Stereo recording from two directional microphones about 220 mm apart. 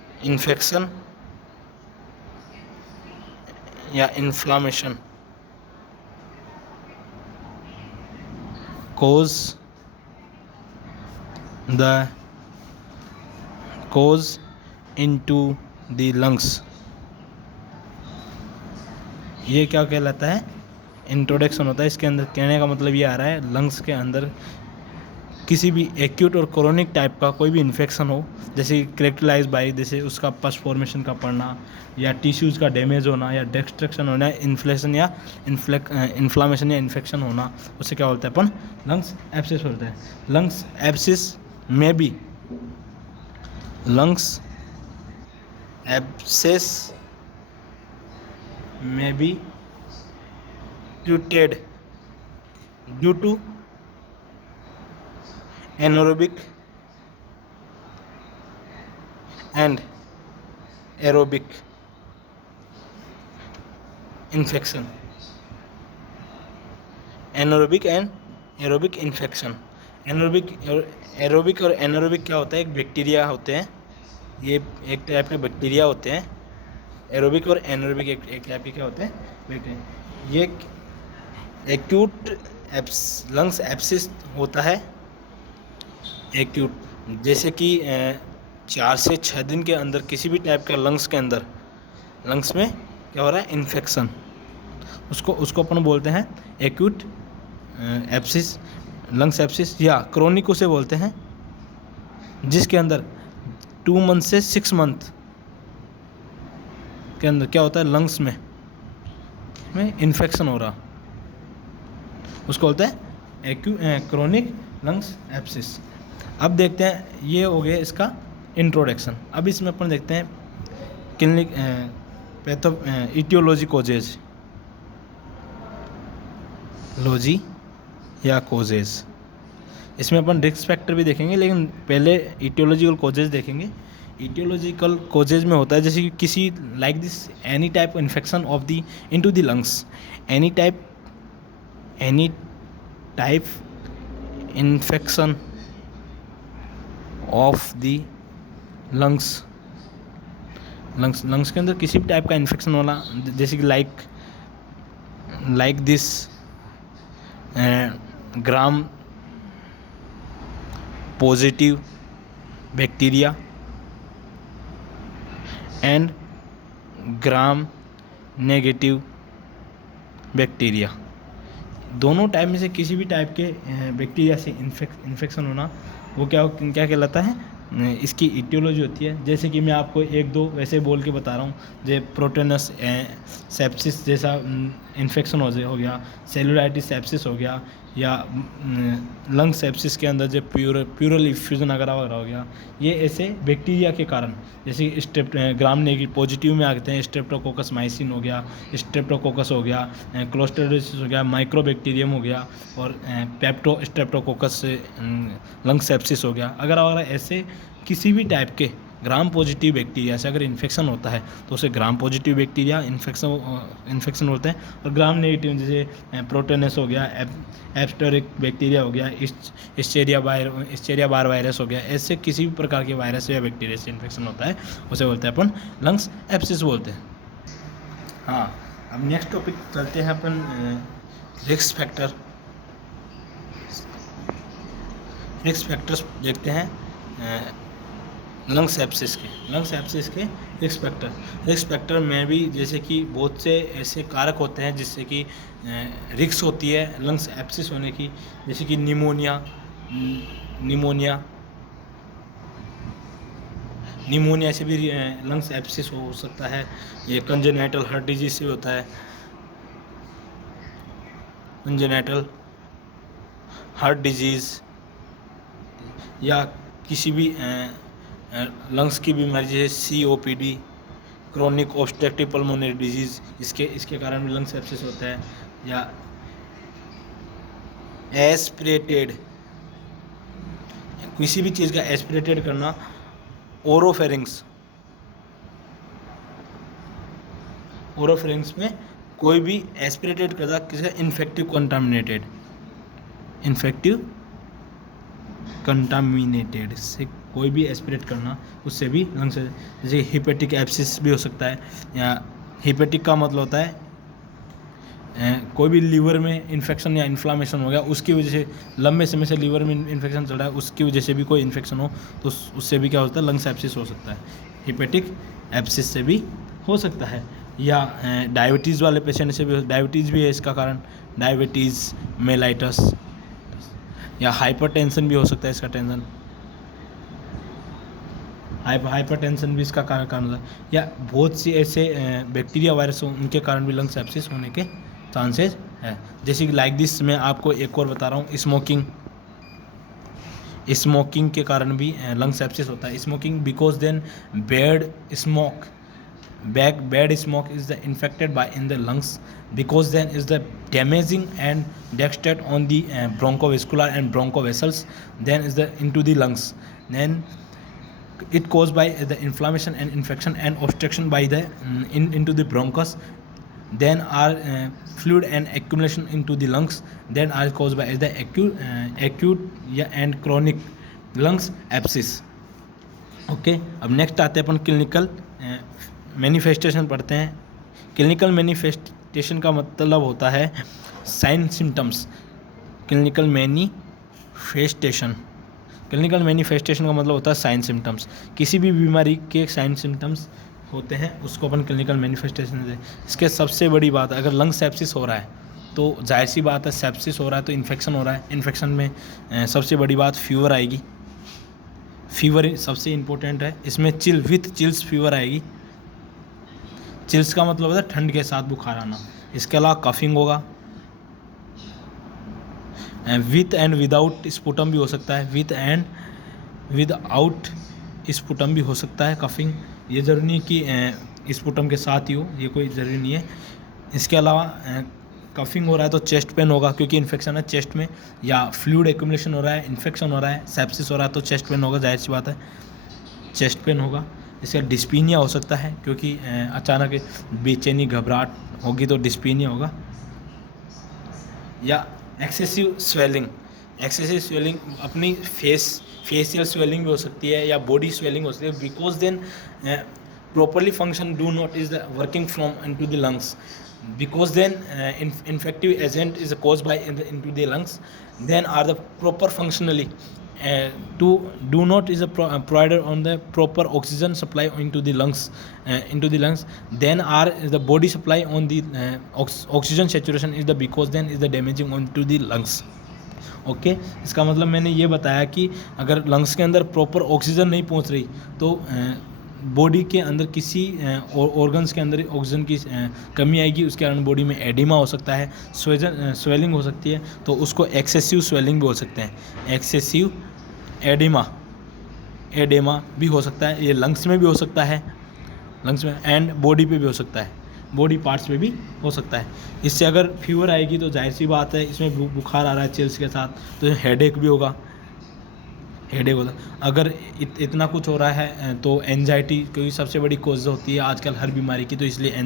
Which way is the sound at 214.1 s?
85° left.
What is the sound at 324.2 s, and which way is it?
A man's voice, 60° left (ahead or behind).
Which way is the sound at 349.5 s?
60° left (ahead or behind).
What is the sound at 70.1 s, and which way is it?
Speech, 60° left (ahead or behind).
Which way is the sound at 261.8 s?
60° left (ahead or behind).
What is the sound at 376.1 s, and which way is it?
Speech, 60° left (ahead or behind).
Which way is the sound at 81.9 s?
55° left (ahead or behind).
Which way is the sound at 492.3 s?
55° left (ahead or behind).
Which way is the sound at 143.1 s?
60° left (ahead or behind).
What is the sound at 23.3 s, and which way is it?
Speech, 45° left (ahead or behind).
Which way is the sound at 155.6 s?
55° left (ahead or behind).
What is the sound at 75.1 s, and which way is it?
Speech, 55° left (ahead or behind).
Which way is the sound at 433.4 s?
60° left (ahead or behind).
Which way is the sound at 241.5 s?
60° left (ahead or behind).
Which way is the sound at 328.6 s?
60° left (ahead or behind).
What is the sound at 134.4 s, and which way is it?
A man's voice, 50° left (ahead or behind).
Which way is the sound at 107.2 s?
55° left (ahead or behind).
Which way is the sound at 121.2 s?
60° left (ahead or behind).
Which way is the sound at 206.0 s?
60° left (ahead or behind).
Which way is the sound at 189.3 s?
65° left (ahead or behind).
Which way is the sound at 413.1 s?
60° left (ahead or behind).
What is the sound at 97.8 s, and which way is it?
Speech, 55° left (ahead or behind).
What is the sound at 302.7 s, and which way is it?
A man's voice, 60° left (ahead or behind).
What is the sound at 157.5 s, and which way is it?
Speech, 70° left (ahead or behind).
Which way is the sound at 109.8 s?
55° left (ahead or behind).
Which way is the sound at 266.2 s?
60° left (ahead or behind).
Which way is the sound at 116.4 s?
55° left (ahead or behind).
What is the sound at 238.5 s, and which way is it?
Speech, 55° left (ahead or behind).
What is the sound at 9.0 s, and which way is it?
Speech, 55° left (ahead or behind).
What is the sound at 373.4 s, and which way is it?
Speech, 60° left (ahead or behind).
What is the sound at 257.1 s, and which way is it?
A man's voice, 60° left (ahead or behind).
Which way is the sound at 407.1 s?
60° left (ahead or behind).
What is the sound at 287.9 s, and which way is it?
A man's voice, 60° left (ahead or behind).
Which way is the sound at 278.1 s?
60° left (ahead or behind).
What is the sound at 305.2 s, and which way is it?
A man's voice, 60° left (ahead or behind).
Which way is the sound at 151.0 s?
55° left (ahead or behind).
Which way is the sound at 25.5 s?
50° left (ahead or behind).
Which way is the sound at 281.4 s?
55° left (ahead or behind).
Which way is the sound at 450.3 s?
60° left (ahead or behind).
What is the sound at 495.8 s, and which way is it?
A man's voice, 55° left (ahead or behind).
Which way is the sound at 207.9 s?
80° left.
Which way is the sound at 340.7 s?
55° left (ahead or behind).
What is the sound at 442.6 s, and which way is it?
A man's voice, 60° left (ahead or behind).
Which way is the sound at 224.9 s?
60° left (ahead or behind).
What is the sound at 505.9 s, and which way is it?
A man's voice, 60° left (ahead or behind).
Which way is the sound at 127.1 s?
55° left (ahead or behind).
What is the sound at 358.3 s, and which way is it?
Speech, 60° left (ahead or behind).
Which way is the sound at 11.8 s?
55° left (ahead or behind).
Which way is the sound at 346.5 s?
60° left (ahead or behind).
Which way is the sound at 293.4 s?
60° left (ahead or behind).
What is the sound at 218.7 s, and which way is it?
A man's voice, 65° left (ahead or behind).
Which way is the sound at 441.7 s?
60° left (ahead or behind).